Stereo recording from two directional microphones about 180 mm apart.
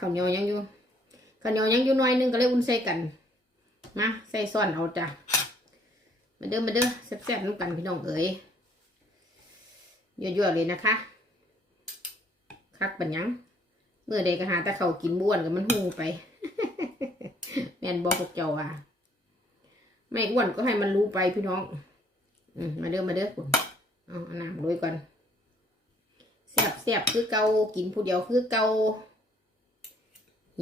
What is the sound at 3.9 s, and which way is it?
A woman's voice, 20° right (ahead or behind).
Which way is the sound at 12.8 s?
20° right (ahead or behind).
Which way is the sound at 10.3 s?
20° right (ahead or behind).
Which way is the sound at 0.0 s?
20° right (ahead or behind).